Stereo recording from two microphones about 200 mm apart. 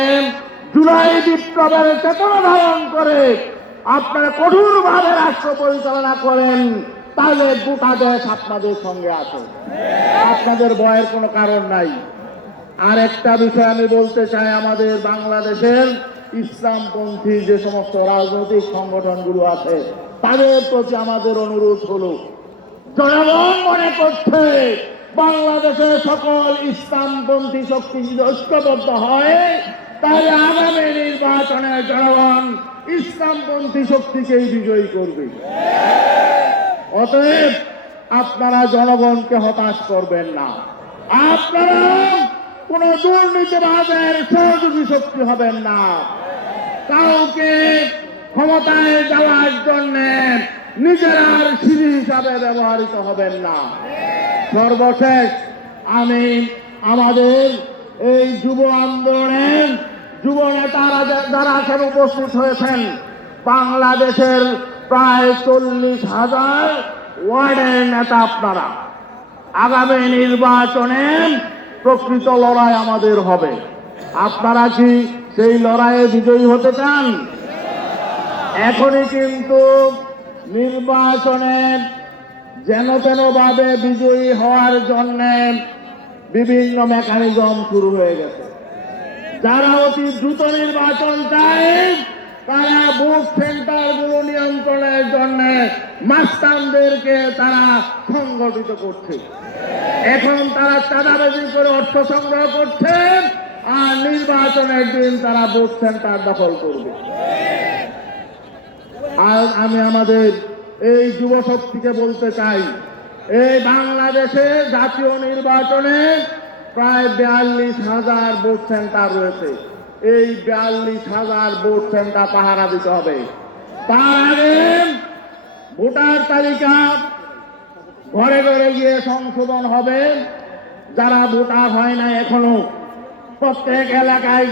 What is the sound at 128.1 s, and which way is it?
A man's voice, 50° left (ahead or behind).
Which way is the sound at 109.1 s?
55° left (ahead or behind).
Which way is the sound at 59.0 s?
35° left (ahead or behind).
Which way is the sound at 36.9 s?
45° left (ahead or behind).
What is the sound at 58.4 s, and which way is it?
A man's voice, 45° left (ahead or behind).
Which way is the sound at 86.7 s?
40° left (ahead or behind).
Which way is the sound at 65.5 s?
25° left (ahead or behind).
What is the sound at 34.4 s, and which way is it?
A man's voice, 40° left (ahead or behind).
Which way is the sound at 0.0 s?
5° left (ahead or behind).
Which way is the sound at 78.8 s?
5° left (ahead or behind).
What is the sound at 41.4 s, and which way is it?
A man's voice, 60° left (ahead or behind).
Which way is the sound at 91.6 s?
60° left (ahead or behind).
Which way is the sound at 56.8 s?
40° left (ahead or behind).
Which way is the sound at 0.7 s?
10° left (ahead or behind).